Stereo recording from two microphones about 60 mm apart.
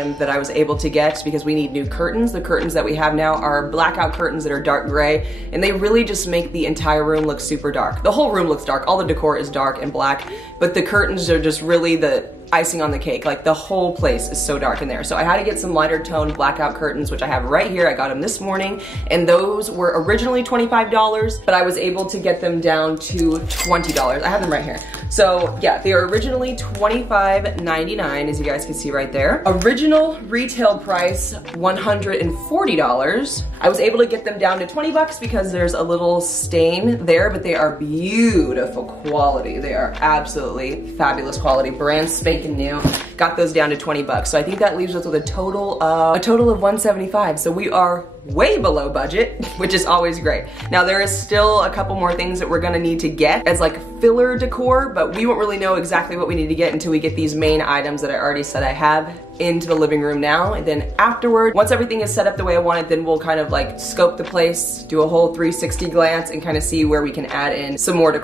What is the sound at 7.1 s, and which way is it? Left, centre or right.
Speech, centre.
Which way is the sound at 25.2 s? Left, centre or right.
Right.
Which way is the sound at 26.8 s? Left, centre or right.
Centre.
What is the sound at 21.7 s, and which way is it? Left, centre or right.
Speech, right.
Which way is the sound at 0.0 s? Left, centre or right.
Centre.